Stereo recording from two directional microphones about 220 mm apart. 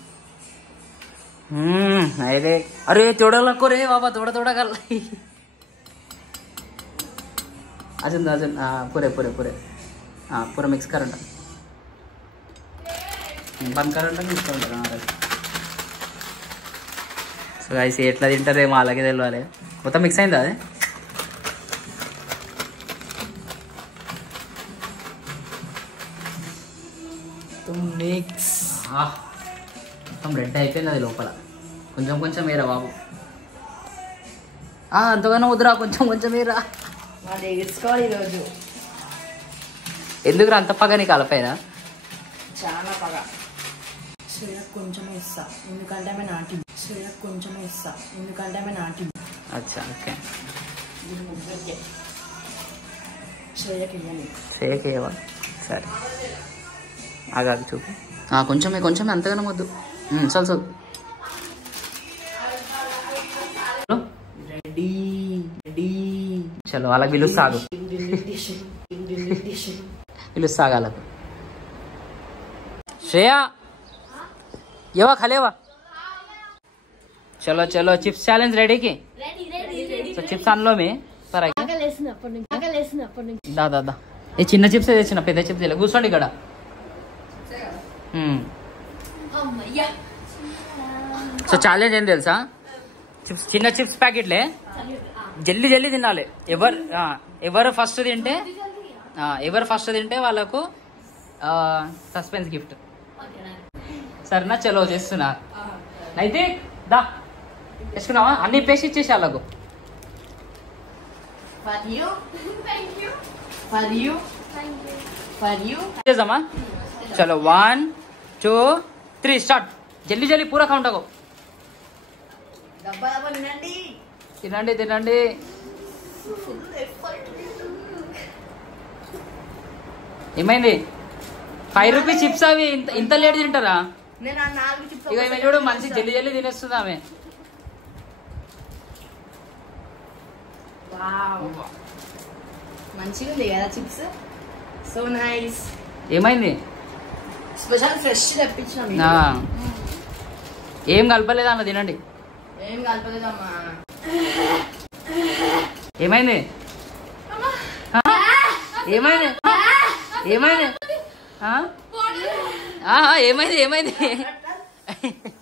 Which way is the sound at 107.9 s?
15° right (ahead or behind).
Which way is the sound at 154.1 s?
Centre (ahead or behind).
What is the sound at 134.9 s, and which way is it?
A woman's voice, centre (ahead or behind).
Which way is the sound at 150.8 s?
5° right (ahead or behind).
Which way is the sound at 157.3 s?
Centre (ahead or behind).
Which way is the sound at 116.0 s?
5° right (ahead or behind).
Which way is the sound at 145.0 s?
Centre (ahead or behind).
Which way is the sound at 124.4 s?
Centre (ahead or behind).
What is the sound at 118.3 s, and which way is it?
Speech, 5° right (ahead or behind).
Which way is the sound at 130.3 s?
Centre (ahead or behind).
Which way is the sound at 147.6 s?
35° right (ahead or behind).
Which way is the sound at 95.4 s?
10° right (ahead or behind).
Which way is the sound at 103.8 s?
Centre (ahead or behind).